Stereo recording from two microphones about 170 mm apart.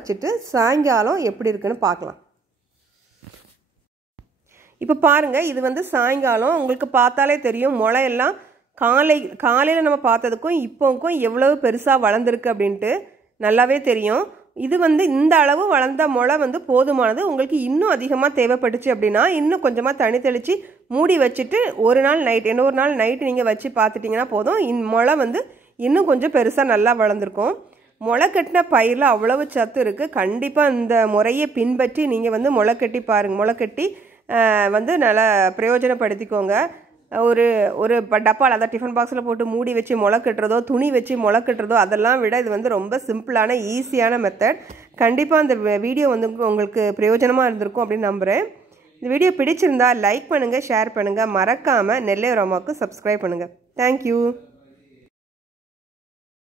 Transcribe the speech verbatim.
வச்சுட்டு சாயங்காலம் எப்படி இருக்குன்னு பார்க்கலாம். இப்போ பாருங்கள், இது வந்து சாயங்காலம். உங்களுக்கு பார்த்தாலே தெரியும் முளையெல்லாம் காலை காலையில் நம்ம பார்த்ததுக்கும் இப்போக்கும் எவ்வளவு பெருசாக வளர்ந்துருக்கு அப்படின்ட்டு நல்லாவே தெரியும். இது வந்து இந்த அளவு வளர்ந்த முளை வந்து போதுமானது. உங்களுக்கு இன்னும் அதிகமாக தேவைப்பட்டுச்சு அப்படின்னா இன்னும் கொஞ்சமாக தண்ணி தெளித்து மூடி வச்சுட்டு ஒரு நாள் நைட் இன்னொரு நாள் நைட்டு நீங்கள் வச்சு பார்த்துட்டிங்கன்னா போதும். இந் முளை வந்து இன்னும் கொஞ்சம் பெருசாக நல்லா வளர்ந்துருக்கும். முளை கட்டின பயிரில் அவ்வளவு சத்து இருக்குது. கண்டிப்பாக இந்த முறையை பின்பற்றி நீங்கள் வந்து முளை கட்டி பாருங்கள். முளை கட்டி வந்து நல்லா பிரயோஜனப்படுத்திக்கோங்க. ஒரு ஒரு டப்பால் அதை டிஃபன் பாக்ஸில் போட்டு மூடி வச்சு முளை கட்டுறதோ துணி வச்சு முளை கட்டுறதோ அதெல்லாம் விட இது வந்து ரொம்ப சிம்பிளான ஈஸியான மெத்தட். கண்டிப்பாக அந்த வீடியோ வந்து உங்களுக்கு பிரயோஜனமாக இருந்திருக்கும் அப்படின்னு நம்புகிறேன். இந்த வீடியோ பிடிச்சிருந்தா லைக் பண்ணுங்கள், ஷேர் பண்ணுங்கள், மறக்காமல் நெல்லை உரமாவுக்கு சப்ஸ்கிரைப் பண்ணுங்கள். தேங்க்யூ.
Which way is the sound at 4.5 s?
15° right (ahead or behind).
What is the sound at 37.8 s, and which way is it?
Speech, 10° right (ahead or behind).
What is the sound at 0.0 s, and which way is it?
A woman's voice, 15° right (ahead or behind).